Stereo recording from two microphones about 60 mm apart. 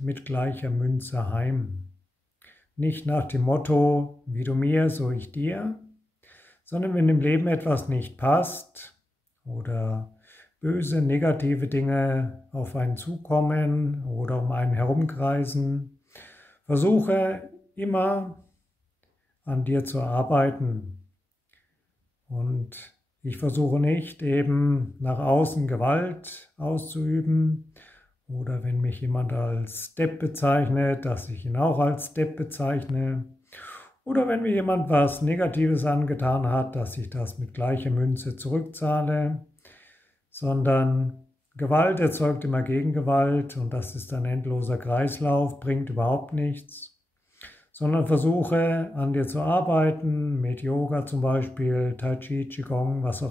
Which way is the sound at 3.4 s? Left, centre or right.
Left.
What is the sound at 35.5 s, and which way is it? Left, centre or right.
Speech, left.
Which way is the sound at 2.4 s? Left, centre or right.
Left.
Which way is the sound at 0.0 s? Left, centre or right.
Left.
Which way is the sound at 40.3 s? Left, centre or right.
Left.